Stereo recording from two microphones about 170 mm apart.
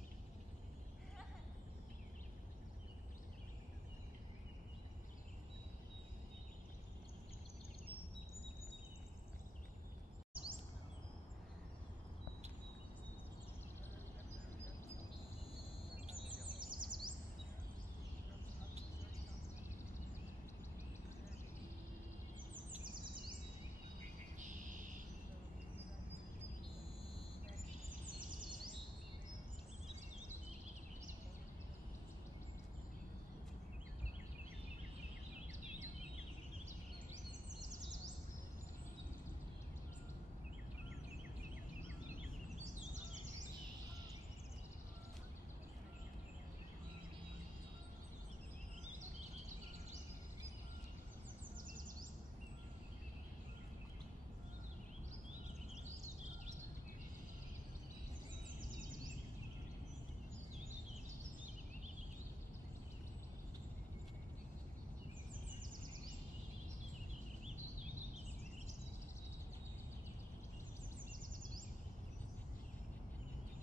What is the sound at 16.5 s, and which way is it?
Bird vocalization, 25° right (ahead or behind).